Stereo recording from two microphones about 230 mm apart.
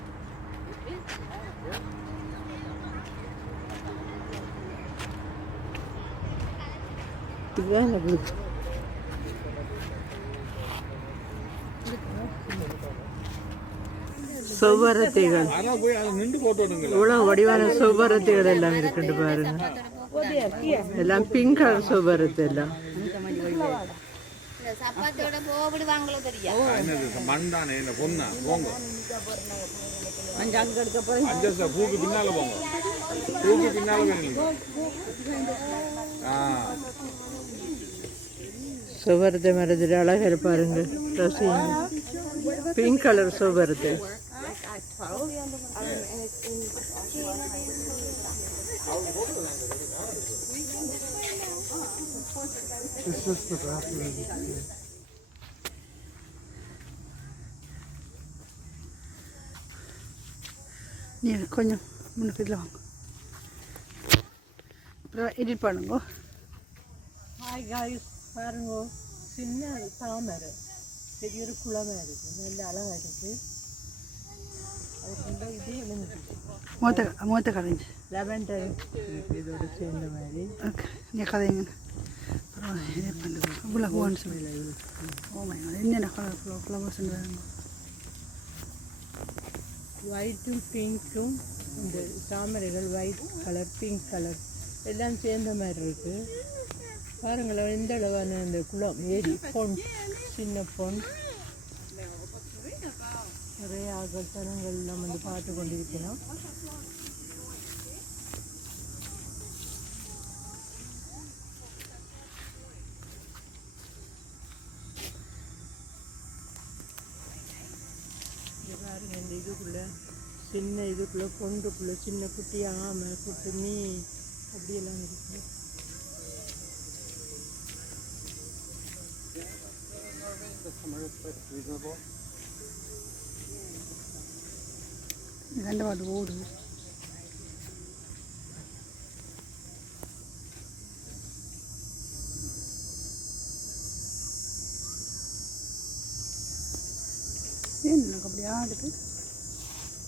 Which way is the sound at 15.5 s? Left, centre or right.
Left.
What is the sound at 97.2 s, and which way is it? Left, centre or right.
Speech, left.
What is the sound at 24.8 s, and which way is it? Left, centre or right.
A woman's voice, right.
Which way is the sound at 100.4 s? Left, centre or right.
Left.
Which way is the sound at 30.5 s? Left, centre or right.
Right.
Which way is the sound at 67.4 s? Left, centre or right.
Centre.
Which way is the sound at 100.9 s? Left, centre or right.
Left.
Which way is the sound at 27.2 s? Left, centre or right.
Left.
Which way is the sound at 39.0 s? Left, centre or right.
Centre.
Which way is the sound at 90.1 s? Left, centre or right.
Left.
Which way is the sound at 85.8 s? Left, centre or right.
Centre.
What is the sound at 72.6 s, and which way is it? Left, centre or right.
Speech, centre.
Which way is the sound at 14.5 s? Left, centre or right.
Centre.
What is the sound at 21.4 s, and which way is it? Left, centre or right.
Speech, centre.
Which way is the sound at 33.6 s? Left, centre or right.
Left.